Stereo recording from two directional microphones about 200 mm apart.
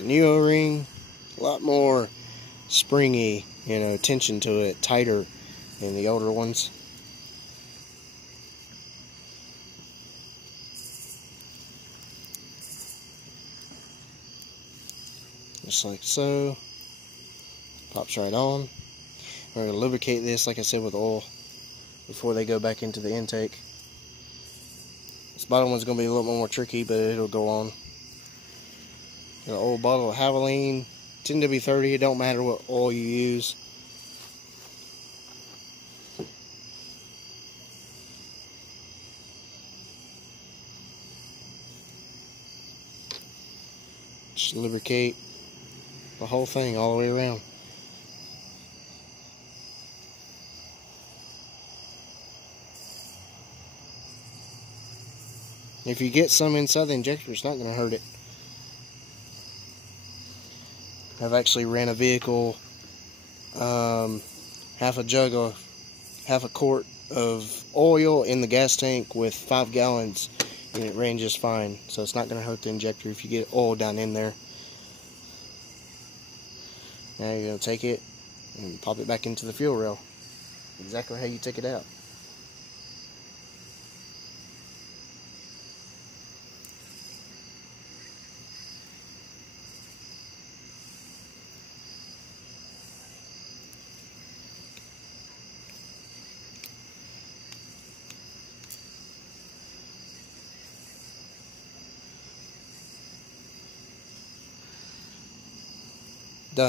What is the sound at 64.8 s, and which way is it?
Speech, 30° left (ahead or behind).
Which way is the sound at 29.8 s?
30° left (ahead or behind).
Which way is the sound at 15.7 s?
30° left (ahead or behind).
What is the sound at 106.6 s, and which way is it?
Speech, 30° left (ahead or behind).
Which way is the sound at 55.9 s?
30° left (ahead or behind).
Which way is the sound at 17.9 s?
30° left (ahead or behind).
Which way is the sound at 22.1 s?
20° left (ahead or behind).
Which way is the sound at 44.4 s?
30° left (ahead or behind).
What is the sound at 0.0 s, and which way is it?
Speech, 30° left (ahead or behind).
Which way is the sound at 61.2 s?
30° left (ahead or behind).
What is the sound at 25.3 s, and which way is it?
Speech, 30° left (ahead or behind).